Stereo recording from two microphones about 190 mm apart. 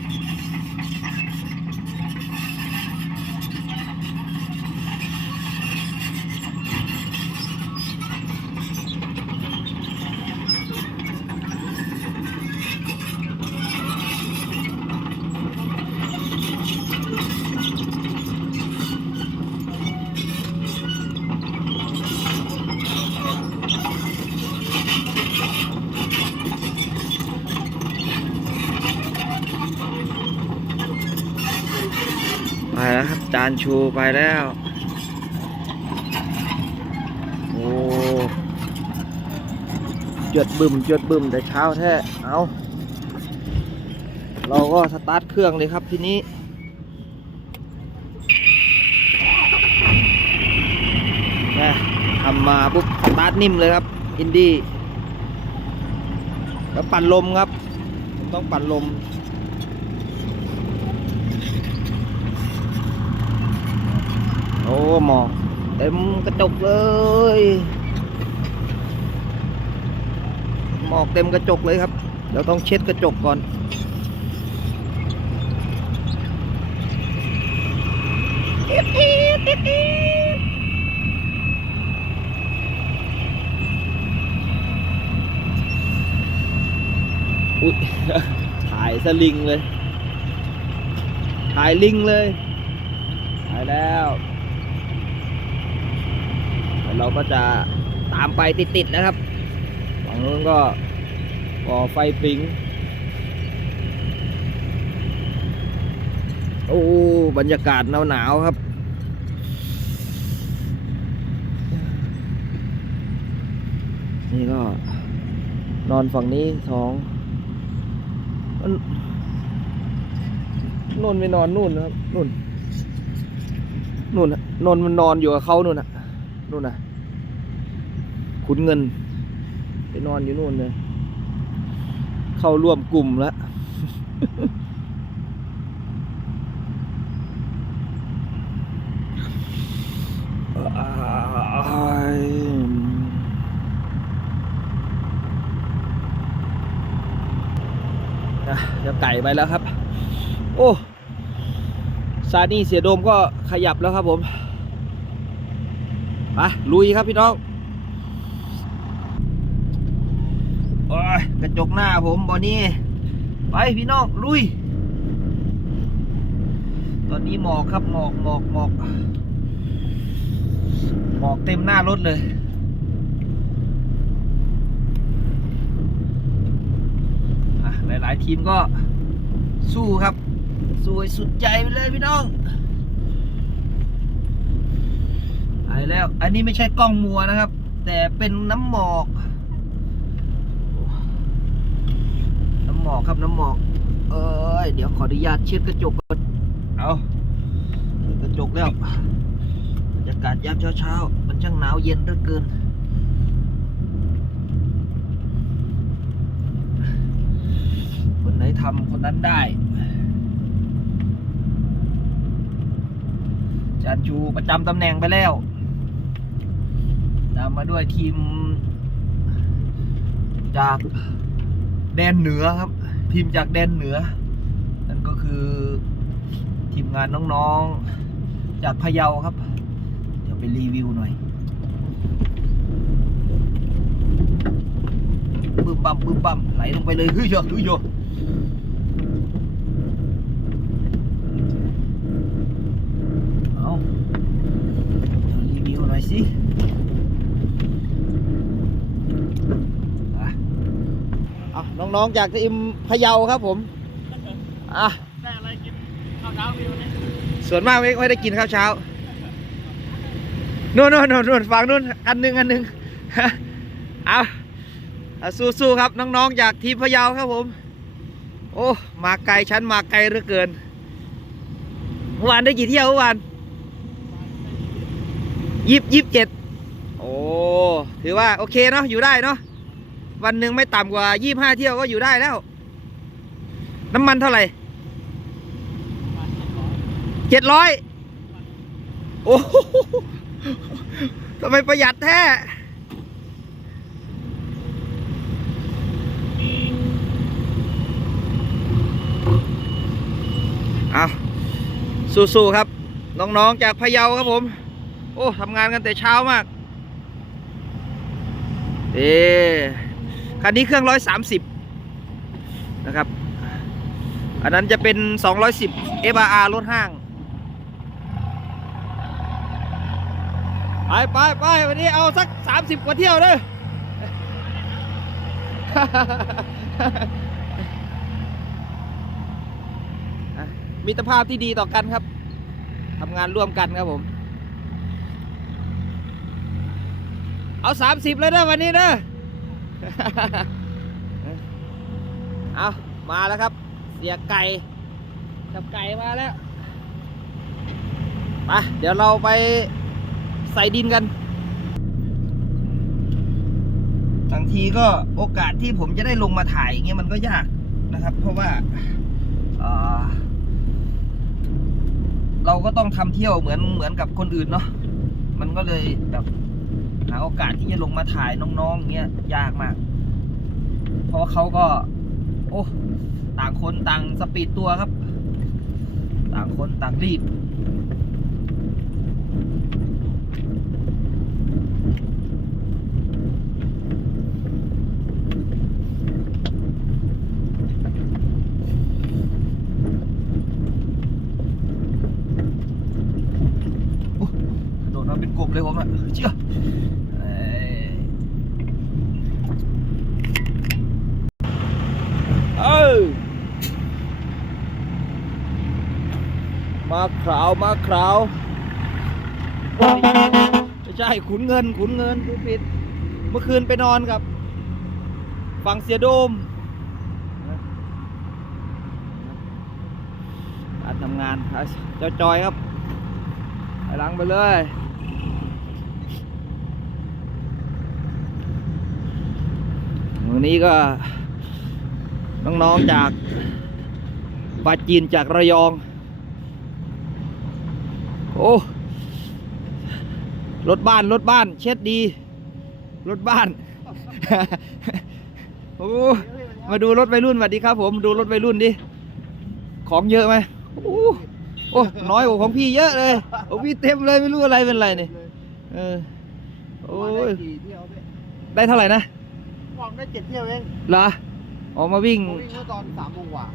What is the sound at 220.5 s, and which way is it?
Speech, 10° right (ahead or behind).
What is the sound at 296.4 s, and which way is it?
Vehicle, 65° left (ahead or behind).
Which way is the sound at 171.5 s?
20° right (ahead or behind).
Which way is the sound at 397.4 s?
20° right (ahead or behind).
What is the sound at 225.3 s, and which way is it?
Speech, 15° right (ahead or behind).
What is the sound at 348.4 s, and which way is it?
Speech, 25° right (ahead or behind).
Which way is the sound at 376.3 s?
20° right (ahead or behind).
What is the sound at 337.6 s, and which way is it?
Speech, 40° right (ahead or behind).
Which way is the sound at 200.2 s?
15° right (ahead or behind).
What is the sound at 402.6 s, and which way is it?
Vehicle, 30° right (ahead or behind).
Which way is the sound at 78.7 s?
40° right (ahead or behind).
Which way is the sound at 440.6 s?
40° right (ahead or behind).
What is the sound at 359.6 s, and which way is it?
Speech, 20° right (ahead or behind).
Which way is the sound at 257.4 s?
Centre (ahead or behind).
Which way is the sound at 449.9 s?
40° right (ahead or behind).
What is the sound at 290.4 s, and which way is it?
Speech, 5° left (ahead or behind).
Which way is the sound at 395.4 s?
20° right (ahead or behind).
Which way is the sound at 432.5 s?
45° right (ahead or behind).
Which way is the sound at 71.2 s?
55° right (ahead or behind).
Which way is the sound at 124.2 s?
35° right (ahead or behind).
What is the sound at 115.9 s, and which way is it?
Speech, 25° right (ahead or behind).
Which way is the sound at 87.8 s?
35° right (ahead or behind).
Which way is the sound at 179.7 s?
20° right (ahead or behind).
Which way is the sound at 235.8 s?
20° right (ahead or behind).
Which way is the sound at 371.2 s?
20° right (ahead or behind).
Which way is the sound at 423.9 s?
45° right (ahead or behind).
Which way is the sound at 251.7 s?
25° right (ahead or behind).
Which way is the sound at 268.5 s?
20° left (ahead or behind).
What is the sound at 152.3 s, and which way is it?
Speech, 30° right (ahead or behind).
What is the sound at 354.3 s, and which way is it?
Speech, 15° right (ahead or behind).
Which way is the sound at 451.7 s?
40° right (ahead or behind).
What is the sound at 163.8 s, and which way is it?
Speech, 10° right (ahead or behind).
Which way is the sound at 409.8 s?
35° left (ahead or behind).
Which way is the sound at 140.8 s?
45° right (ahead or behind).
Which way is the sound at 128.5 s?
35° right (ahead or behind).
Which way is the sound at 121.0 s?
50° right (ahead or behind).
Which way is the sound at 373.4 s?
20° right (ahead or behind).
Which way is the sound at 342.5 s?
25° right (ahead or behind).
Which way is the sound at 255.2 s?
10° right (ahead or behind).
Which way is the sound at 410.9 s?
35° right (ahead or behind).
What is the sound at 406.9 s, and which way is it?
Speech, 25° right (ahead or behind).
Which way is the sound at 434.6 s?
45° right (ahead or behind).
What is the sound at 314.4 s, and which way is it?
Speech, 5° left (ahead or behind).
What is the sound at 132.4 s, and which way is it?
Speech, 25° right (ahead or behind).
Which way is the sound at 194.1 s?
10° right (ahead or behind).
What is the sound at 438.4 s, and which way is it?
Speech, 45° right (ahead or behind).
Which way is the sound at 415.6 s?
35° right (ahead or behind).